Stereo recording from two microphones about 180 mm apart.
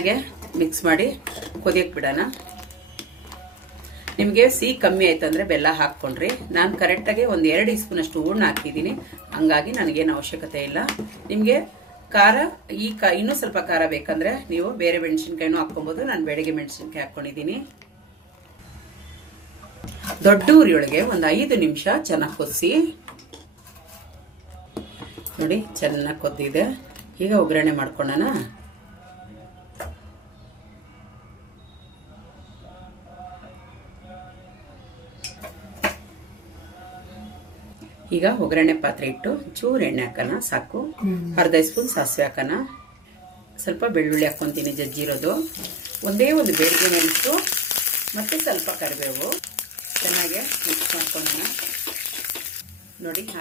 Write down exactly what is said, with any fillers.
Mix ಮಾಡಿ ಕುದಿಯಕ್ಕೆ ಬಿಡೋಣ. ನಿಮಗೆ ಸಿಹಿ ಕಮ್ಮಿ ಆಯ್ತು ಅಂದರೆ ಬೆಲ್ಲ ಹಾಕ್ಕೊಂಡ್ರಿ. ನಾನು ಕರೆಕ್ಟಾಗಿ ಒಂದು ಎರಡು ಟೀ ಸ್ಪೂನ್ ಅಷ್ಟು ಹೂರ್ಣ ಹಾಕಿದ್ದೀನಿ, ಹಂಗಾಗಿ ನನಗೇನು ಅವಶ್ಯಕತೆ ಇಲ್ಲ. ನಿಮಗೆ ಖಾರ ಈ ಕ ಇನ್ನೂ ಸ್ವಲ್ಪ ಖಾರ ಬೇಕಂದ್ರೆ ನೀವು ಬೇರೆ ಮೆಣಸಿನ್ಕಾಯಿನೂ ಹಾಕ್ಕೊಬೋದು. ನಾನು ಬೆಳಗ್ಗೆ ಮೆಣಸಿನ್ಕಾಯಿ ಹಾಕ್ಕೊಂಡಿದ್ದೀನಿ. ದೊಡ್ಡ ಉರಿಯೊಳಗೆ ಒಂದು ಐದು ನಿಮಿಷ ಚೆನ್ನಾಗಿ ಕೊದಿಸಿ ನೋಡಿ, ಚೆನ್ನಾಗಿ ಕೊದ್ದಿದೆ. ಈಗ ಒಗ್ಗರಣೆ ಮಾಡ್ಕೊಳ್ಳೋಣ. ಈಗ ಒಗ್ಗರಣೆ ಪಾತ್ರೆ ಇಟ್ಟು ಚೂರು ಎಣ್ಣೆ ಹಾಕೋಣ, ಸಾಕು. ಅರ್ಧ ಸ್ಪೂನ್ ಸಾಸಿವೆ ಹಾಕೋಣ. ಸ್ವಲ್ಪ ಬೆಳ್ಳುಳ್ಳಿ ಹಾಕ್ಕೊಂತೀನಿ ಜಜ್ಜಿರೋದು, ಒಂದೇ ಒಂದು ಬೇಡಿಗೆ ಮೆಣಸು ಮತ್ತು ಸ್ವಲ್ಪ ಕರಿಬೇವು. ಚೆನ್ನಾಗಿ ಮಿಕ್ಸ್ ಮಾಡ್ಕೊಳ್ಳೋಣ ನೋಡಿ.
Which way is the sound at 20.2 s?
55° right (ahead or behind).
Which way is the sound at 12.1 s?
60° right (ahead or behind).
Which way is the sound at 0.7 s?
55° right (ahead or behind).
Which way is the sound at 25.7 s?
45° right (ahead or behind).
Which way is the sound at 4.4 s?
60° right (ahead or behind).